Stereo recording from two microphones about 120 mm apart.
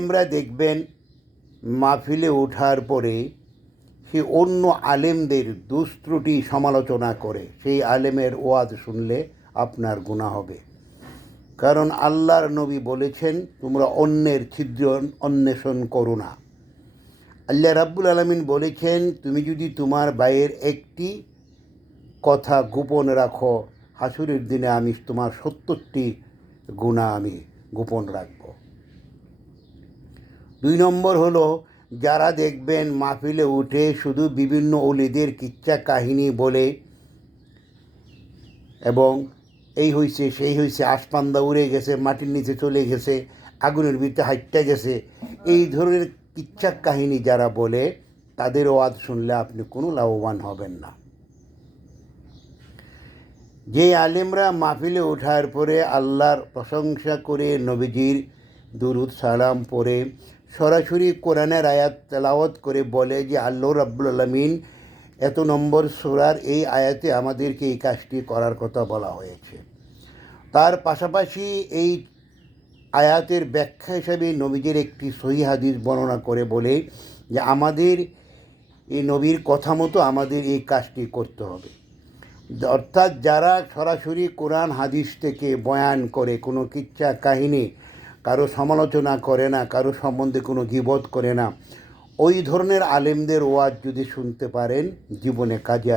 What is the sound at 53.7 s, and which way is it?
A man's voice, 25° left (ahead or behind).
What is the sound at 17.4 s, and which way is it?
A man's voice, 25° left (ahead or behind).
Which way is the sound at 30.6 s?
30° left (ahead or behind).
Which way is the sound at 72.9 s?
25° left (ahead or behind).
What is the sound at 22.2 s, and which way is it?
A man's voice, 25° left (ahead or behind).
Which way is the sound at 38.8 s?
30° left (ahead or behind).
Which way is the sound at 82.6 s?
25° left (ahead or behind).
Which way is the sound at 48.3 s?
25° left (ahead or behind).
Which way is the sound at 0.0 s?
25° left (ahead or behind).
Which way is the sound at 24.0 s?
25° left (ahead or behind).